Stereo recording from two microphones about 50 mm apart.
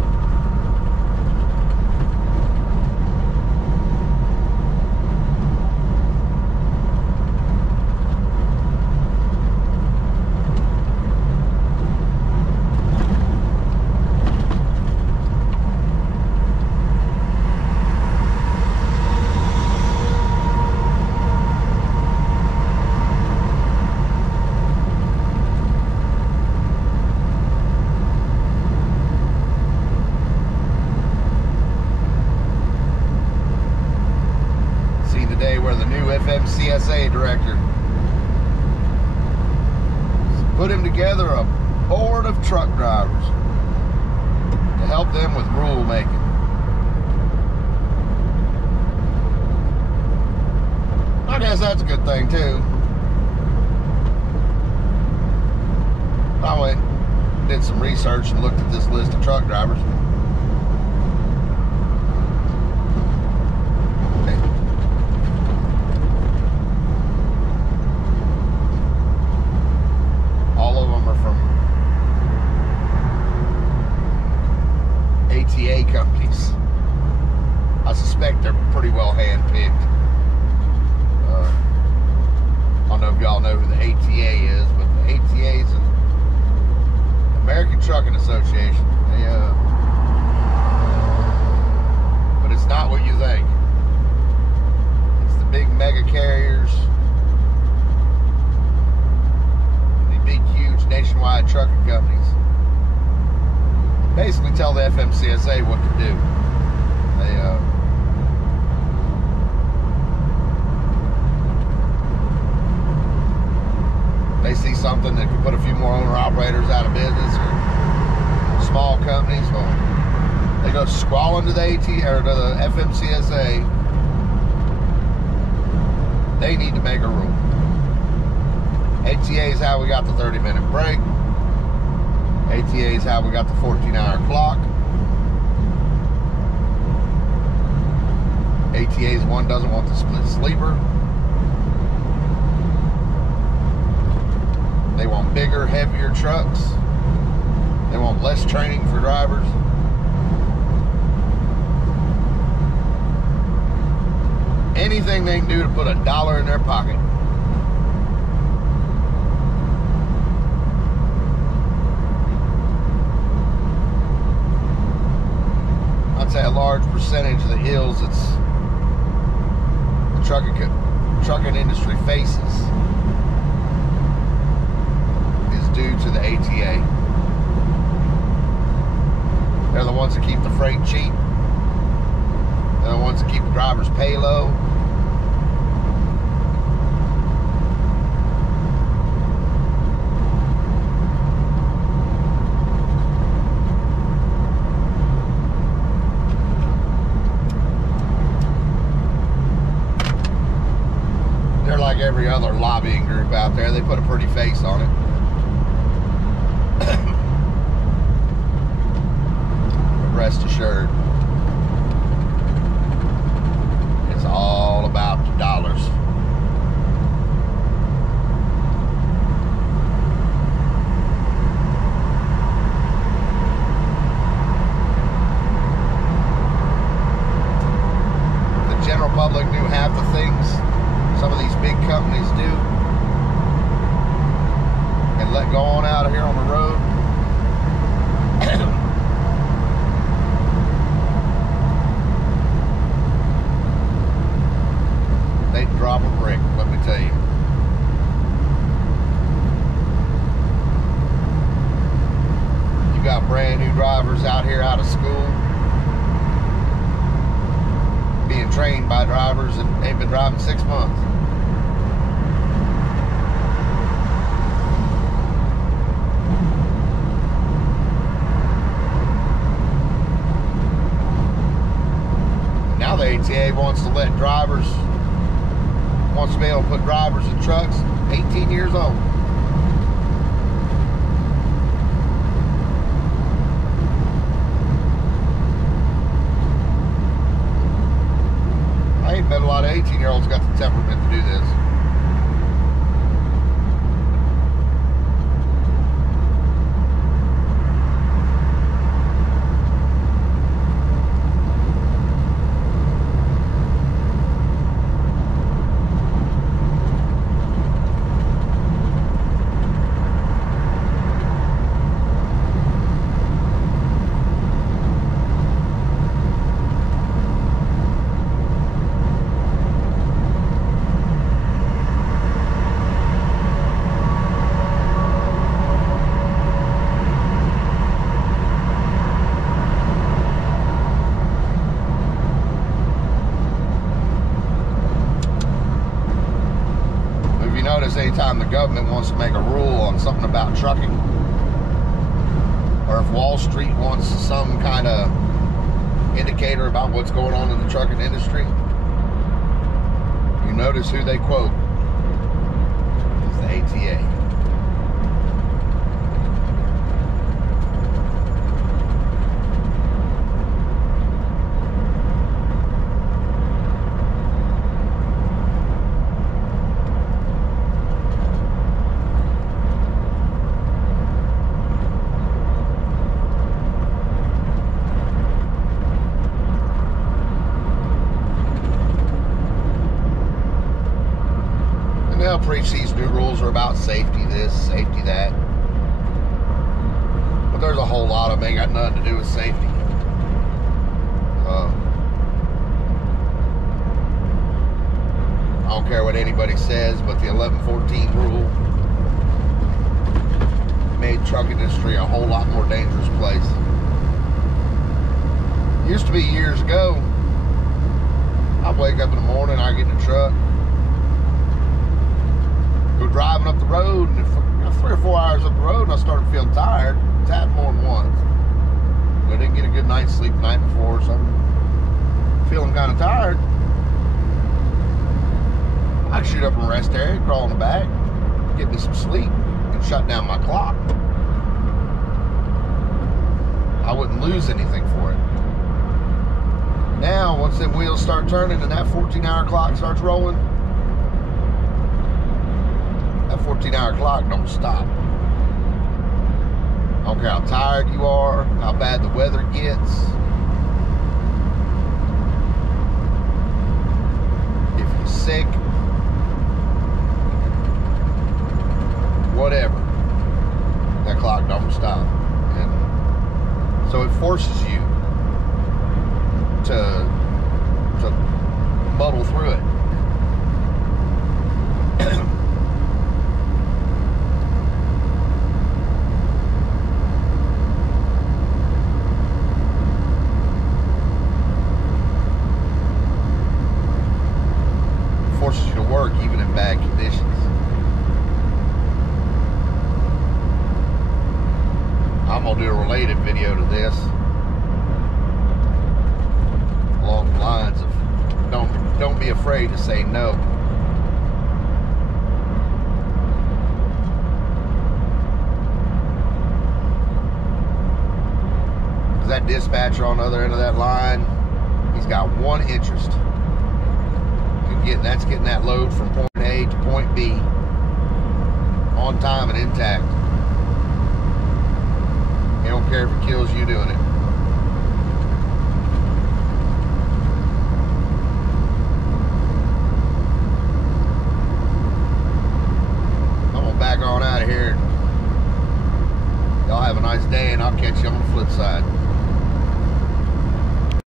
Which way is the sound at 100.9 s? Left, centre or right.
Centre.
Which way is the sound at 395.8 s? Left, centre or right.
Left.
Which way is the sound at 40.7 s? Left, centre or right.
Left.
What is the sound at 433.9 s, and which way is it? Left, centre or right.
Speech, centre.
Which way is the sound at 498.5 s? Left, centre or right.
Left.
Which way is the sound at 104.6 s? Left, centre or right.
Centre.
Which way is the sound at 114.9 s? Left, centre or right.
Left.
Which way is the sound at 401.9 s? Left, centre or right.
Left.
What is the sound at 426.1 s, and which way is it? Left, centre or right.
Speech, left.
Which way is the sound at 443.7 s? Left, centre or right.
Left.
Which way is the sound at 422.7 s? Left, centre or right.
Left.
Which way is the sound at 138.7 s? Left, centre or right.
Left.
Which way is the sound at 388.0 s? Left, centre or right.
Centre.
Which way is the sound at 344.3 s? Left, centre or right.
Centre.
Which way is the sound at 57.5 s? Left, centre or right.
Centre.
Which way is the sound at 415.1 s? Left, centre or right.
Centre.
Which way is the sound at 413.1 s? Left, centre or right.
Centre.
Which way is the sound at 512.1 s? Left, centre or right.
Left.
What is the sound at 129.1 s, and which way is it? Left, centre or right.
Speech, centre.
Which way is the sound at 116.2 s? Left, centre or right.
Centre.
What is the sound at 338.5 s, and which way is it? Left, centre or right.
Speech, centre.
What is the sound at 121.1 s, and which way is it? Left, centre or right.
Speech, centre.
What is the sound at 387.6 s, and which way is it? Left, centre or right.
Speech, left.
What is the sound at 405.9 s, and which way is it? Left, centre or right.
Speech, centre.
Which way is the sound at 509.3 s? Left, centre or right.
Centre.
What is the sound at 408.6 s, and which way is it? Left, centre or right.
Speech, centre.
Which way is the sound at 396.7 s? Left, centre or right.
Centre.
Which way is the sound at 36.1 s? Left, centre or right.
Centre.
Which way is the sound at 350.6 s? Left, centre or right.
Centre.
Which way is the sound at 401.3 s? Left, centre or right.
Left.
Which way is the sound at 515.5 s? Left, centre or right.
Centre.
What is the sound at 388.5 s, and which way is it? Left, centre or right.
Speech, left.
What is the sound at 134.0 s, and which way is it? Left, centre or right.
Speech, centre.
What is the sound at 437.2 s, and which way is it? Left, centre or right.
Speech, left.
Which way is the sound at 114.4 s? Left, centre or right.
Centre.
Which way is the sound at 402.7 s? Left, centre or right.
Centre.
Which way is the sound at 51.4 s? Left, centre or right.
Centre.